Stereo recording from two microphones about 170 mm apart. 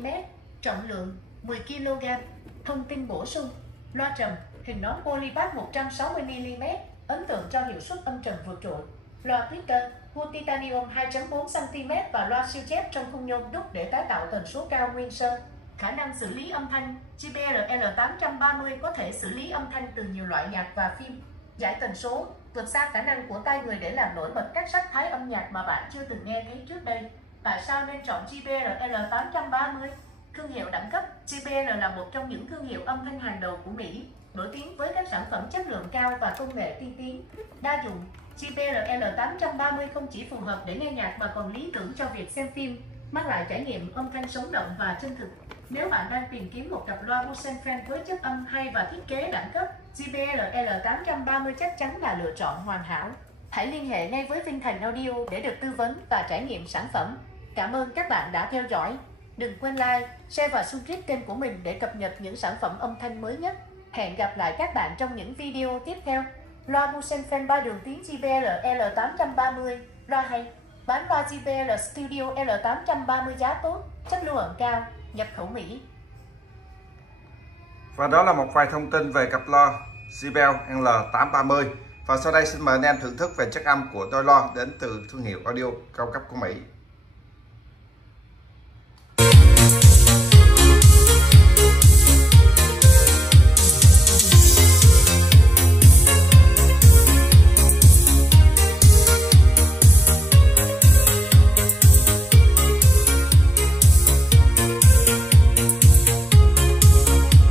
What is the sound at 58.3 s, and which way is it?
A woman's voice, 35° left (ahead or behind).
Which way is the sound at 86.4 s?
25° left (ahead or behind).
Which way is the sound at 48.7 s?
35° left (ahead or behind).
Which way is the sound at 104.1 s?
15° left (ahead or behind).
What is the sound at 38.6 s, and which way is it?
A woman's voice, 40° left (ahead or behind).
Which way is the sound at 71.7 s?
30° left (ahead or behind).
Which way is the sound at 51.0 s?
45° left (ahead or behind).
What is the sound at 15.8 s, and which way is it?
A woman's voice, 35° left (ahead or behind).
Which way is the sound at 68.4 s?
30° left (ahead or behind).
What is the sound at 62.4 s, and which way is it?
A woman's voice, 25° left (ahead or behind).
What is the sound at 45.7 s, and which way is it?
A woman's voice, 35° left (ahead or behind).